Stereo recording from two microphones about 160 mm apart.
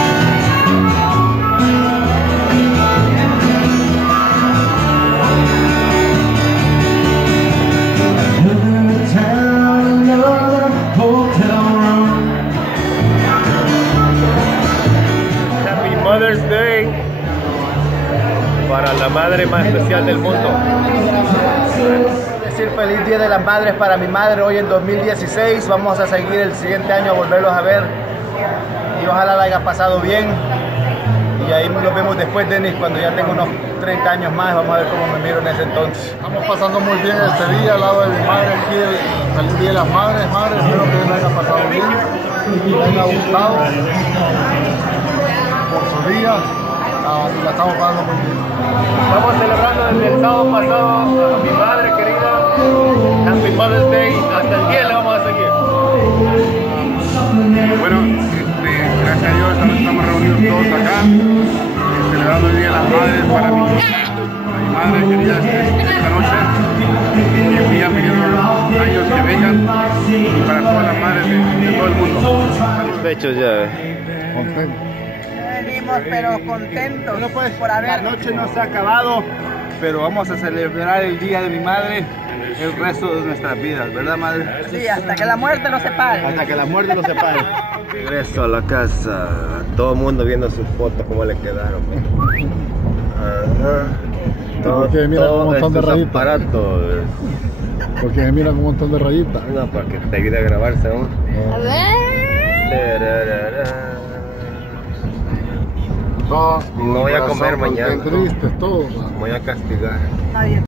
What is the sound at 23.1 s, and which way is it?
A man's voice, 5° right (ahead or behind).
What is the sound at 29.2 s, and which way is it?
A man's voice, 5° right (ahead or behind).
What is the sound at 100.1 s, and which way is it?
Speech, 5° right (ahead or behind).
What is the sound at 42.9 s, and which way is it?
Speech, 10° right (ahead or behind).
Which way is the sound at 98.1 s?
55° left (ahead or behind).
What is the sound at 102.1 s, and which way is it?
Cat, 55° left (ahead or behind).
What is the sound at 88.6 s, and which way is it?
Speech, 10° right (ahead or behind).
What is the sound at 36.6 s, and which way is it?
A man's voice, 5° right (ahead or behind).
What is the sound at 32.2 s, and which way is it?
A man's voice, 5° right (ahead or behind).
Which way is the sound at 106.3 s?
20° left (ahead or behind).